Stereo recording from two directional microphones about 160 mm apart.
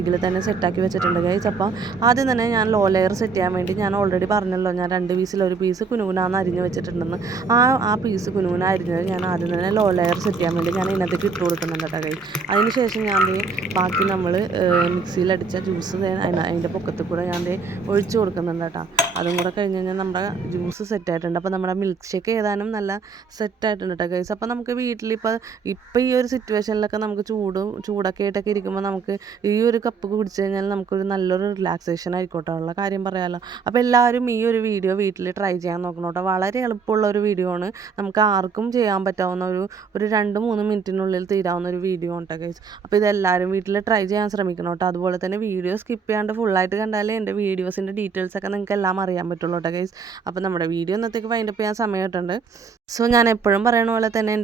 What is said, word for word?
ഇതിൽ തന്നെ സെറ്റാക്കി വെച്ചിട്ടുണ്ട് ഗൈസ്. അപ്പം ആദ്യം തന്നെ ഞാൻ ലോ ലെയർ സെറ്റ് ചെയ്യാൻ വേണ്ടി ഞാൻ ഓൾറെഡി പറഞ്ഞല്ലോ, ഞാൻ രണ്ട് പീസിൽ ഒരു പീസ് കുനുകുനാന്ന് അരിഞ്ഞ് വെച്ചിട്ടുണ്ടെന്ന്. ആ ആ പീസ് കുനുകുന അരിഞ്ഞത് ഞാൻ ആദ്യം തന്നെ ലോ ലെയർ സെറ്റ് ചെയ്യാൻ വേണ്ടി ഞാൻ ഇതിനകത്തേക്ക് ഇട്ട് കൊടുക്കുന്നുണ്ട് കേട്ടോ ഗൈസ്. അതിന് ശേഷം ഞാൻ ബാക്കി നമ്മൾ മിക്സിയിലടിച്ച ജ്യൂസ് അതിൻ്റെ പൊക്കത്തിൽ കൂടെ ഞാൻ ഒഴിച്ച് കൊടുക്കുന്നുണ്ട് കേട്ടോ. അതും കൂടെ കഴിഞ്ഞ് കഴിഞ്ഞാൽ നമ്മുടെ ജ്യൂസ് സെറ്റായിട്ടുണ്ട്. അപ്പോൾ നമ്മുടെ മിൽക്ക് ഷേക്ക് ഏതാനും നല്ല സെറ്റായിട്ടുണ്ട് കേട്ടോ ഗൈസ്. അപ്പോൾ നമുക്ക് വീട്ടിലിപ്പോൾ ഇപ്പോൾ ഈ ഒരു സിറ്റുവേഷനിലൊക്കെ നമുക്ക് ചൂടും ചൂടൊക്കെ ആയിട്ടൊക്കെ ഇരിക്കുമ്പോൾ നമുക്ക് ഈ ഒരു കപ്പ് കുടിച്ച് കഴിഞ്ഞാൽ നമുക്കൊരു നല്ലൊരു റിലാക്സേഷൻ ആയിക്കോട്ടെ, ഉള്ള കാര്യം പറയാമല്ലോ. അപ്പോൾ എല്ലാവരും ഈ ഒരു വീഡിയോ വീട്ടിൽ ട്രൈ ചെയ്യാൻ നോക്കണം കേട്ടോ. വളരെ എളുപ്പമുള്ള ഒരു വീഡിയോ ആണ്, നമുക്ക് ആർക്കും ചെയ്യാൻ പറ്റാവുന്ന ഒരു ഒരു രണ്ട് മൂന്ന് മിനിറ്റിനുള്ളിൽ തീരാവുന്ന ഒരു വീഡിയോ ഉണ്ട് ഗൈസ്. അപ്പോൾ ഇതെല്ലാവരും വീട്ടിൽ ട്രൈ ചെയ്യാൻ ശ്രമിക്കണം കേട്ടോ. അതുപോലെ തന്നെ വീഡിയോ സ്കിപ്പ് ചെയ്യാണ്ട് ഫുള്ളായിട്ട് കണ്ടാലേ എൻ്റെ വീഡിയോസിൻ്റെ ഡീറ്റെയിൽസൊക്കെ നിങ്ങൾക്ക് എല്ലാം അറിയാൻ പറ്റുള്ളൂ കേട്ടോ ഗൈസ്. അപ്പോൾ നമ്മുടെ വീഡിയോ ഇന്നത്തേക്ക് വൈൻഡപ്പ് ചെയ്യാൻ സമയമായിട്ടുണ്ട്. സോ ഞാൻ എപ്പോഴും പറയണ പോലെ തന്നെ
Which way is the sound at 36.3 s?
15° right (ahead or behind).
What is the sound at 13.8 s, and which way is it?
Speech, 25° right (ahead or behind).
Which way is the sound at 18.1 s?
25° right (ahead or behind).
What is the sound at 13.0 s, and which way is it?
Speech, centre (ahead or behind).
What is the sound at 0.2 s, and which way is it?
Speech, 25° right (ahead or behind).